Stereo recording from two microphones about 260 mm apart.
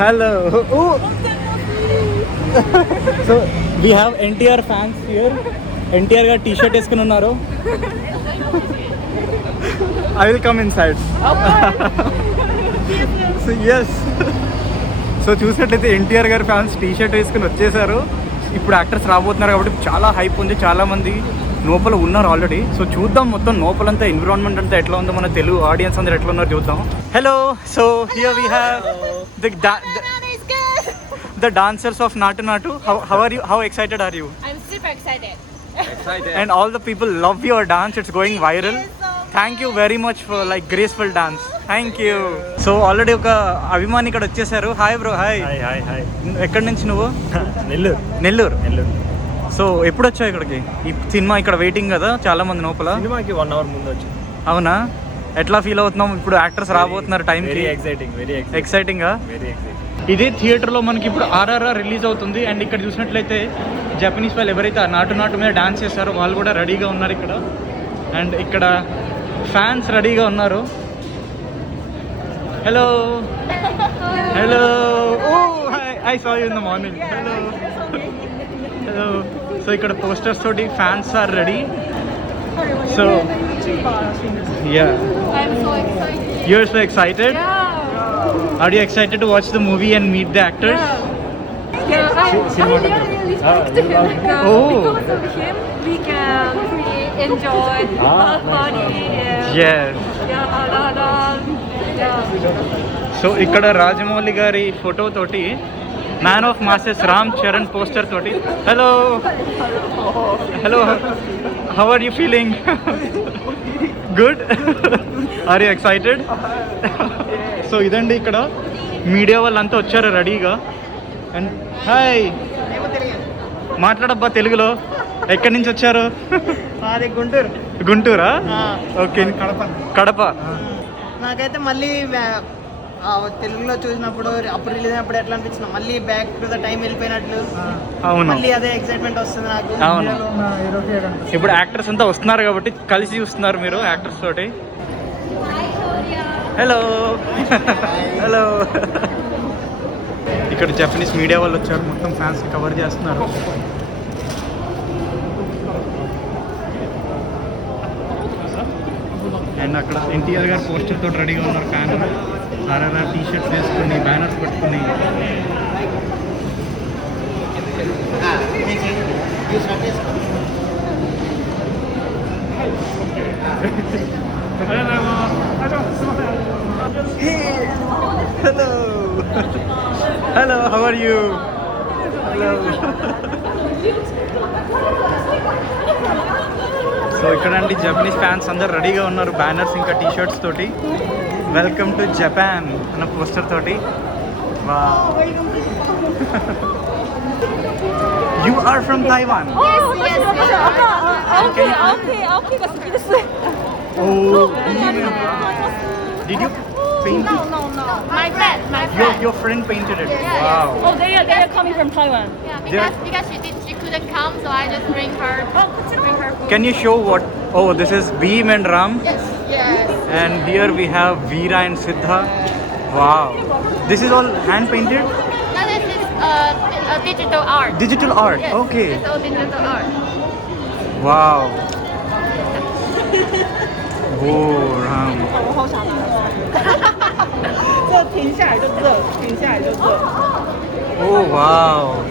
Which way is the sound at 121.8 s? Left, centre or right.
Centre.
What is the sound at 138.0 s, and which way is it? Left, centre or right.
Speech, centre.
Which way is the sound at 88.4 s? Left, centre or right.
Centre.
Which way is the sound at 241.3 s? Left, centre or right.
Centre.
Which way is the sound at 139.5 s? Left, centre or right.
Centre.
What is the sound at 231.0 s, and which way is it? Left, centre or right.
A man's voice, centre.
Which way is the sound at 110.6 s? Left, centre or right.
Centre.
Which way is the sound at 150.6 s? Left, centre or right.
Centre.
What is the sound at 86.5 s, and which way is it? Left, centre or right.
Speech, centre.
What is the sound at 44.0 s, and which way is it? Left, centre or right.
A man's voice, centre.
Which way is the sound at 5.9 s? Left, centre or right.
Left.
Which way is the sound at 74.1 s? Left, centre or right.
Centre.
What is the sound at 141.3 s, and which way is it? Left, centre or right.
Speech, centre.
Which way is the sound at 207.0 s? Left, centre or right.
Centre.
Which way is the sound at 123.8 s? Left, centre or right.
Centre.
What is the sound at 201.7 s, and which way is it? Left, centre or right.
Speech, centre.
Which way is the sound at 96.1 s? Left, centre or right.
Centre.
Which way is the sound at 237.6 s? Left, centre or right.
Right.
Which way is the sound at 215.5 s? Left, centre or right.
Right.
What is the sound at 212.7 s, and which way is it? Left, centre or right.
A man's voice, centre.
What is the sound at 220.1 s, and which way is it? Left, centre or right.
Speech, centre.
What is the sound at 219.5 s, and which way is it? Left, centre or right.
Speech, centre.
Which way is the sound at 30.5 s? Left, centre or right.
Centre.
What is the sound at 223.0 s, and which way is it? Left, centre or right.
A man's voice, centre.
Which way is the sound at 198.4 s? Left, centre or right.
Centre.